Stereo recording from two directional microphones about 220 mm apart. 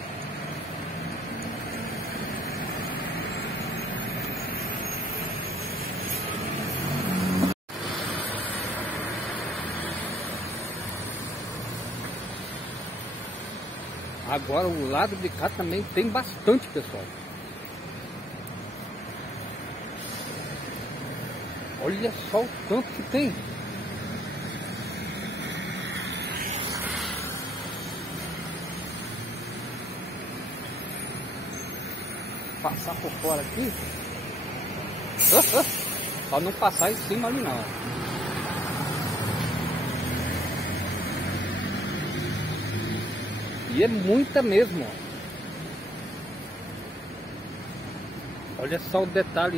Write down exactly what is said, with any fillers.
Agora o lado de cá também tem bastante, pessoal. Olha só o tanto que tem. Passar por fora aqui. Para não passar em cima ali não. E é muita mesmo, ó. Olha só o detalhe.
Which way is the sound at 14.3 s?
10° left (ahead or behind).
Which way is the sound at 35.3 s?
5° left (ahead or behind).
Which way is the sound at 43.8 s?
Centre (ahead or behind).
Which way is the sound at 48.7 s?
Centre (ahead or behind).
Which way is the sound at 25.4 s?
55° right (ahead or behind).